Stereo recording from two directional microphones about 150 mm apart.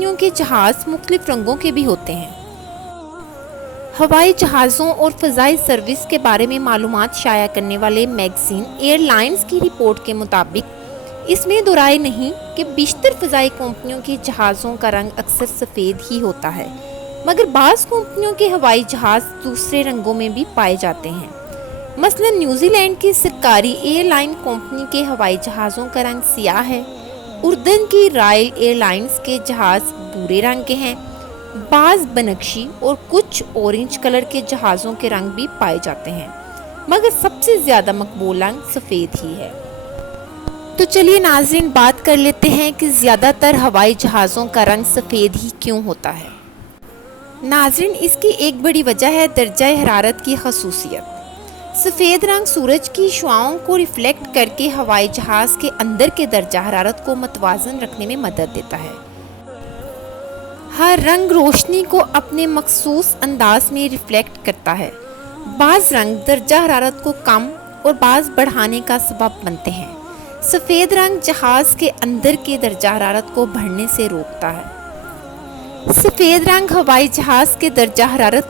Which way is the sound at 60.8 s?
70° right (ahead or behind).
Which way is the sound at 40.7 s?
60° right (ahead or behind).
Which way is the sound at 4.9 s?
55° right (ahead or behind).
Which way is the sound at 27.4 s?
55° right (ahead or behind).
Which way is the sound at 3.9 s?
60° right (ahead or behind).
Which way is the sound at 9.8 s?
50° right (ahead or behind).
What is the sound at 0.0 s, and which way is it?
A woman's voice, 55° right (ahead or behind).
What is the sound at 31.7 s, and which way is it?
A woman's voice, 60° right (ahead or behind).